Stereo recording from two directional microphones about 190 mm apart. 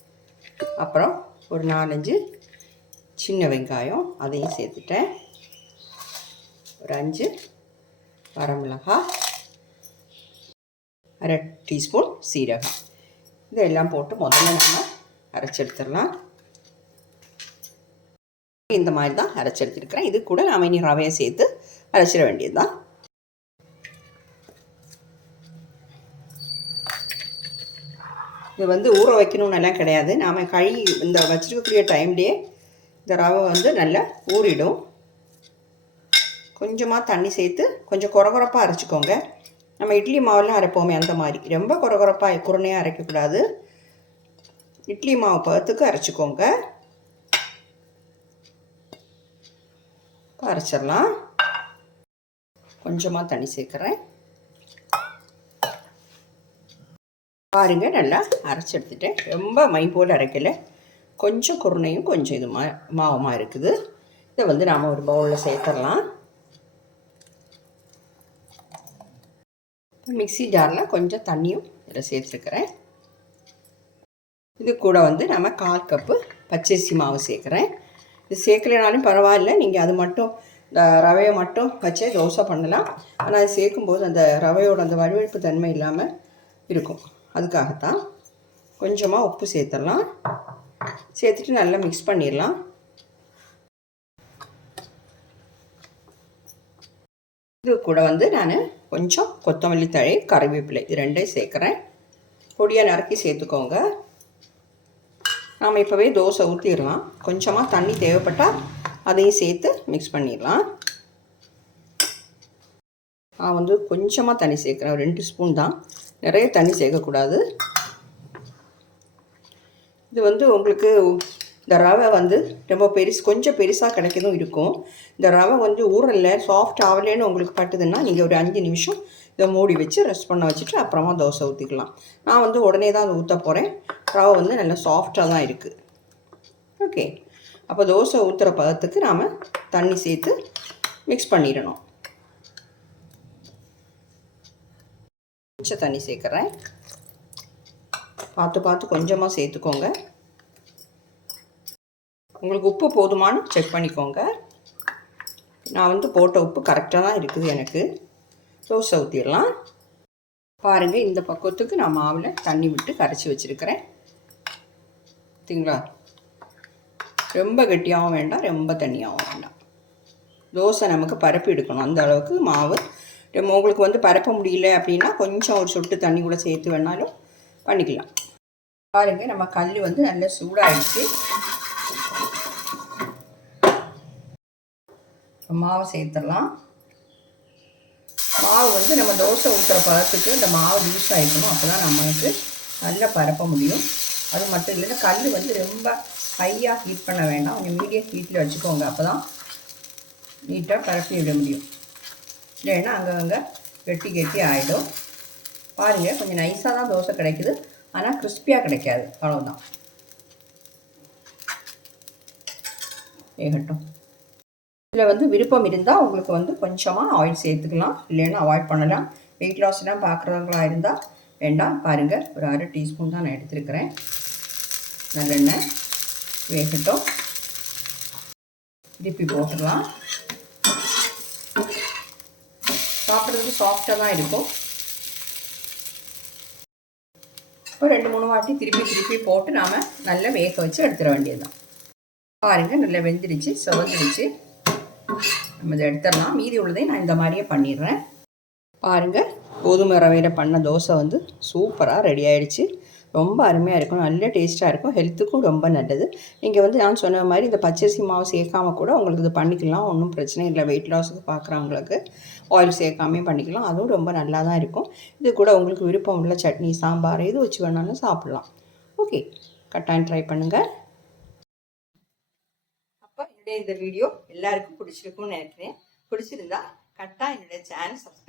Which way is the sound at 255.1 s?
35° left (ahead or behind).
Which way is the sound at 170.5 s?
50° left (ahead or behind).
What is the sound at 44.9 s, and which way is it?
Speech, 45° left (ahead or behind).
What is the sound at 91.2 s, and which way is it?
A woman's voice, 50° left (ahead or behind).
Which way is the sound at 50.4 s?
40° left (ahead or behind).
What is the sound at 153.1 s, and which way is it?
Speech, 45° left (ahead or behind).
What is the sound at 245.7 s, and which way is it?
Speech, 50° right (ahead or behind).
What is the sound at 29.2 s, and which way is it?
Speech, 40° left (ahead or behind).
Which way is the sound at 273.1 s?
Centre (ahead or behind).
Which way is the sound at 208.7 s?
40° right (ahead or behind).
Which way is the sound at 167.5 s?
50° left (ahead or behind).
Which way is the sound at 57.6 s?
45° left (ahead or behind).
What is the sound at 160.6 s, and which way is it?
Speech, 40° left (ahead or behind).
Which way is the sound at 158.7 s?
45° left (ahead or behind).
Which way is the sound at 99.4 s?
40° left (ahead or behind).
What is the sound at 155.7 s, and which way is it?
Speech, 45° left (ahead or behind).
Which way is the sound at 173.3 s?
40° left (ahead or behind).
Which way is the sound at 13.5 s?
45° left (ahead or behind).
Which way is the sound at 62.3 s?
55° left (ahead or behind).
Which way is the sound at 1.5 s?
50° left (ahead or behind).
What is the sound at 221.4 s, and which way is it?
Speech, 40° right (ahead or behind).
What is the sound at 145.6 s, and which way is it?
Speech, 45° left (ahead or behind).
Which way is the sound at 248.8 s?
45° left (ahead or behind).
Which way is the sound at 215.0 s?
30° right (ahead or behind).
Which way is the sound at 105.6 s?
45° left (ahead or behind).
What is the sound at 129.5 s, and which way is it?
Speech, 40° left (ahead or behind).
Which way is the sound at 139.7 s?
45° left (ahead or behind).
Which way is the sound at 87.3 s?
50° left (ahead or behind).